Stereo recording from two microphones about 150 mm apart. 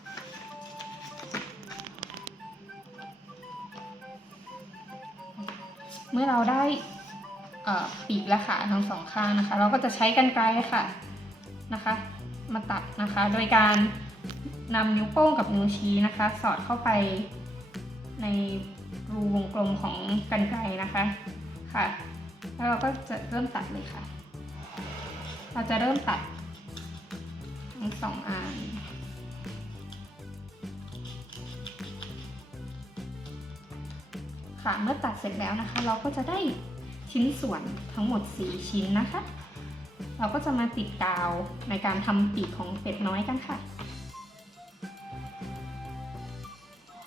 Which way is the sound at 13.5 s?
20° left (ahead or behind).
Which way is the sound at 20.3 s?
20° left (ahead or behind).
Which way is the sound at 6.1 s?
10° left (ahead or behind).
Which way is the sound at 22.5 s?
15° left (ahead or behind).